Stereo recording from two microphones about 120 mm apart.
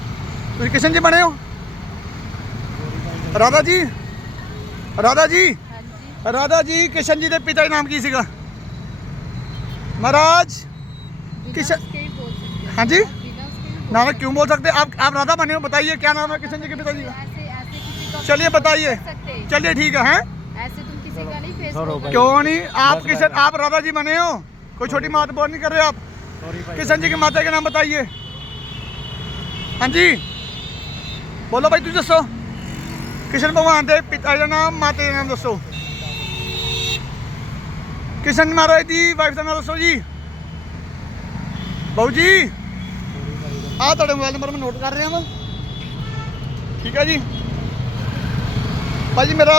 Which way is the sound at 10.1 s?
20° right (ahead or behind).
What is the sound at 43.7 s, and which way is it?
Speech, 10° right (ahead or behind).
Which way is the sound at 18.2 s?
20° right (ahead or behind).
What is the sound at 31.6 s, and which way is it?
Speech, 15° right (ahead or behind).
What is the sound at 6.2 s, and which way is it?
Speech, 55° right (ahead or behind).